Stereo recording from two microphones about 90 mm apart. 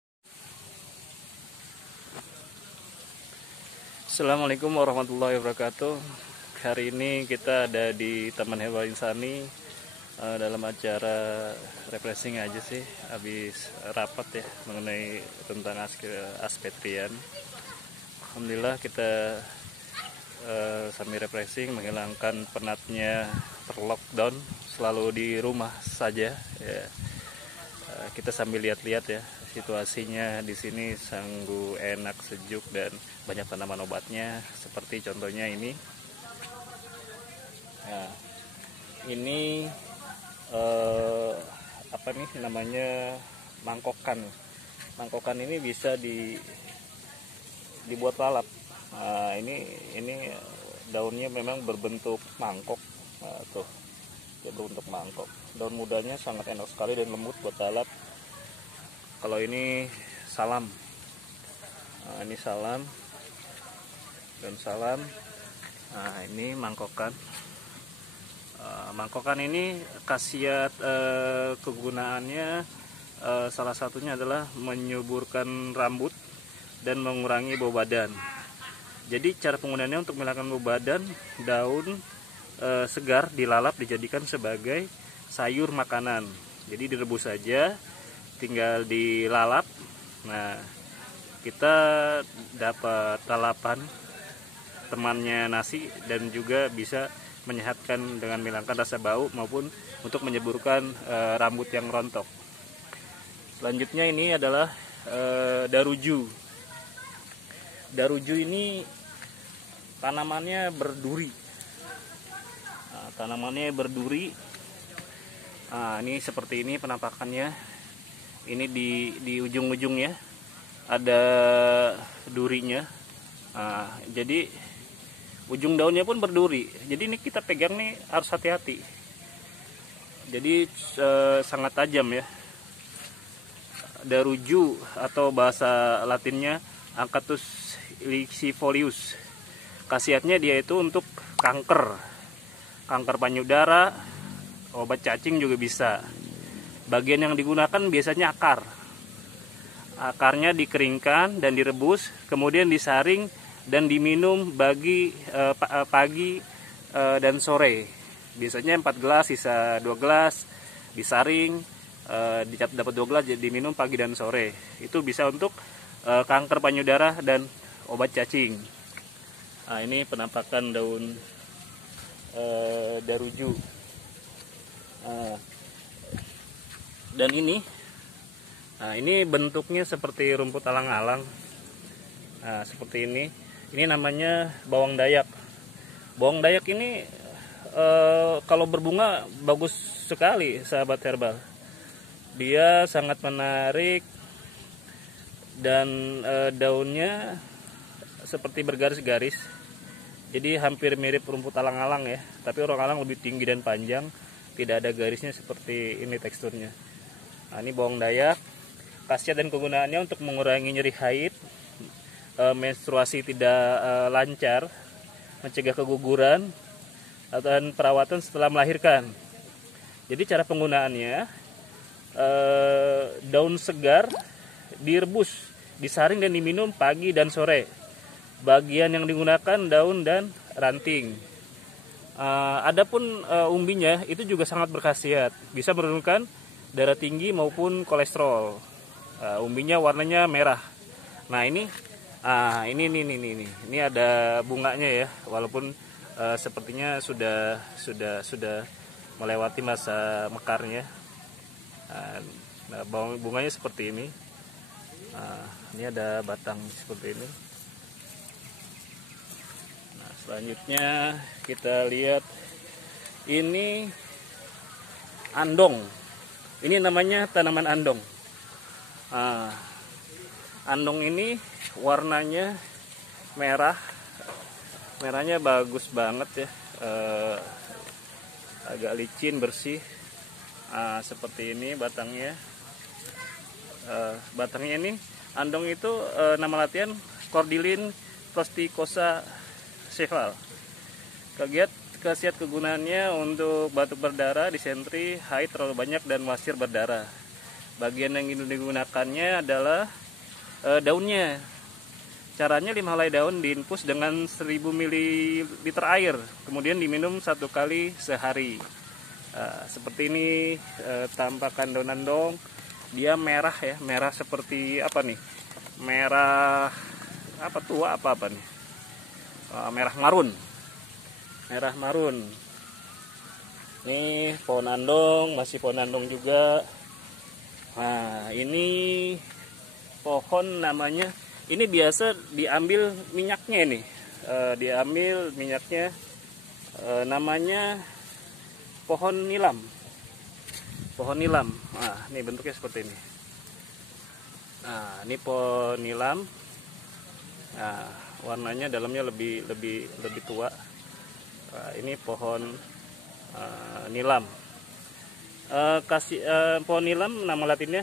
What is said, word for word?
Assalamualaikum warahmatullahi wabarakatuh. Hari ini kita ada di Taman Hewan Insani uh, dalam acara refreshing aja sih, habis rapat ya mengenai tentang aspetrian. Alhamdulillah kita uh, sambil refreshing menghilangkan penatnya terlockdown selalu di rumah saja ya. Uh, kita sambil lihat-lihat ya situasinya di sini, sungguh enak, sejuk, dan banyak tanaman obatnya seperti contohnya ini. Nah, ini eh, apa nih namanya, mangkokan. Mangkokan ini bisa di dibuat lalap. Nah, ini ini daunnya memang berbentuk mangkok. Nah, tuh dia berbentuk mangkok. Daun mudanya sangat enak sekali dan lembut buat lalap. Kalau ini salam, nah, ini salam dan salam. Nah, ini mangkokan. Uh, mangkokan ini khasiat uh, kegunaannya uh, salah satunya adalah menyuburkan rambut dan mengurangi bau badan. Jadi cara penggunaannya untuk menghilangkan bau badan, daun uh, segar dilalap dijadikan sebagai sayur makanan. Jadi direbus saja, tinggal dilalap. Nah, kita dapat lalapan temannya nasi dan juga bisa menyehatkan dengan menghilangkan rasa bau maupun untuk menyuburkan e, rambut yang rontok. Selanjutnya ini adalah e, daruju. Daruju ini tanamannya berduri. Nah, tanamannya berduri. Nah, ini seperti ini penampakannya. Ini di di ujung-ujungnya ada durinya. Nah, jadi ujung daunnya pun berduri. Jadi ini kita pegang nih harus hati-hati. Jadi e, sangat tajam ya. Daruju atau bahasa Latinnya Acanthus lixifolius. Khasiatnya dia itu untuk kanker, kanker payudara, obat cacing juga bisa. Bagian yang digunakan biasanya akar. Akarnya dikeringkan dan direbus, kemudian disaring dan diminum bagi eh, pagi eh, dan sore. Biasanya empat gelas, sisa dua gelas, disaring, eh, dapat dua gelas, jadi diminum pagi dan sore. Itu bisa untuk eh, kanker payudara dan obat cacing. Nah, ini penampakan daun eh, daruju. Nah, dan ini, nah ini bentuknya seperti rumput alang-alang. Nah, seperti ini. Ini namanya bawang dayak. Bawang dayak ini e, kalau berbunga bagus sekali, sahabat herbal. Dia sangat menarik dan e, daunnya seperti bergaris-garis, jadi hampir mirip rumput alang-alang ya, tapi alang-alang lebih tinggi dan panjang, tidak ada garisnya seperti ini teksturnya. Nah, ini bawang dayak. Khasiat dan kegunaannya untuk mengurangi nyeri haid, e, menstruasi tidak e, lancar, mencegah keguguran, dan perawatan setelah melahirkan. Jadi cara penggunaannya, e, daun segar direbus, disaring dan diminum pagi dan sore. Bagian yang digunakan daun dan ranting. Uh, adapun uh, umbinya itu juga sangat berkhasiat, bisa menurunkan darah tinggi maupun kolesterol. Uh, umbinya warnanya merah. Nah ini, ah ini ini ini ini ini ada bunganya ya, walaupun uh, sepertinya sudah sudah sudah melewati masa mekarnya. Nah, bunganya seperti ini. Nah, ini ada batang seperti ini. Nah, selanjutnya kita lihat ini andong. Ini namanya tanaman andong. Nah, andong ini warnanya merah. Merahnya bagus banget ya. Eh, agak licin, bersih. Nah, seperti ini batangnya. Uh, batangnya ini andong itu uh, nama latihan Cordylene prosticosa cephal. Kegiat khasiat kegunaannya untuk batuk berdarah, disentri, haid terlalu banyak dan wasir berdarah. Bagian yang digunakannya adalah uh, daunnya. Caranya lima helai daun diinfus dengan seribu mililiter air, kemudian diminum satu kali sehari. Uh, seperti ini uh, tampakan daun andong. Dia merah ya, merah seperti apa nih? Merah apa tua apa apa nih? Uh, merah marun, merah marun. Nih pohon andong, masih pohon andong juga. Nah ini pohon namanya, ini biasa diambil minyaknya nih, uh, diambil minyaknya, uh, namanya pohon nilam. Pohon nilam. Nah, ini bentuknya seperti ini. Nah, ini pohon nilam. Nah, warnanya dalamnya lebih lebih lebih tua. Nah, ini pohon uh, nilam. Uh, kasih uh, pohon nilam nama latinnya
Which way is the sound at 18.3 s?
10° left (ahead or behind).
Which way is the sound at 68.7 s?
Centre (ahead or behind).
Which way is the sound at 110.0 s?
45° right (ahead or behind).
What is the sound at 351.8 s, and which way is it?
Speech, 20° right (ahead or behind).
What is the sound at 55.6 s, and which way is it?
Speech, 45° right (ahead or behind).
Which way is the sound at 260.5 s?
55° right (ahead or behind).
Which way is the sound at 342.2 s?
25° right (ahead or behind).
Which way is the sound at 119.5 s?
15° right (ahead or behind).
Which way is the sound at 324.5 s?
50° right (ahead or behind).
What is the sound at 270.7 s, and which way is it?
Speech, 40° right (ahead or behind).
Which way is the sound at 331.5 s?
45° right (ahead or behind).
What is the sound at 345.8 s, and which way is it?
Speech, 30° right (ahead or behind).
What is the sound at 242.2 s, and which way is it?
Speech, 25° right (ahead or behind).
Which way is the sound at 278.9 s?
25° right (ahead or behind).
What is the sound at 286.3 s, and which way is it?
Speech, 10° right (ahead or behind).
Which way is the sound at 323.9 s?
45° right (ahead or behind).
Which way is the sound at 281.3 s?
25° right (ahead or behind).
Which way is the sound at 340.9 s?
15° right (ahead or behind).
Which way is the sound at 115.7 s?
15° right (ahead or behind).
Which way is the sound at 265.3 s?
40° right (ahead or behind).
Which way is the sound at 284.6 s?
15° right (ahead or behind).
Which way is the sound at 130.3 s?
35° right (ahead or behind).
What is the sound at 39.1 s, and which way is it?
Speech, 25° right (ahead or behind).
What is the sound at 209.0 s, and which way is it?
Speech, centre (ahead or behind).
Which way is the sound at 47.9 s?
30° right (ahead or behind).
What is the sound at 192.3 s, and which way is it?
Speech, 30° right (ahead or behind).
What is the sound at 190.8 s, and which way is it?
Speech, 25° right (ahead or behind).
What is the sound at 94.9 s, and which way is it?
Speech, 10° right (ahead or behind).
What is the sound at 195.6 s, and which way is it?
Speech, 30° right (ahead or behind).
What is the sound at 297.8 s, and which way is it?
Speech, 5° right (ahead or behind).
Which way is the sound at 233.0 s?
30° right (ahead or behind).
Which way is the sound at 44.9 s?
40° right (ahead or behind).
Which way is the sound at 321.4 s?
35° right (ahead or behind).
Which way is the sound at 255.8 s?
25° right (ahead or behind).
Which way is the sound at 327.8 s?
45° right (ahead or behind).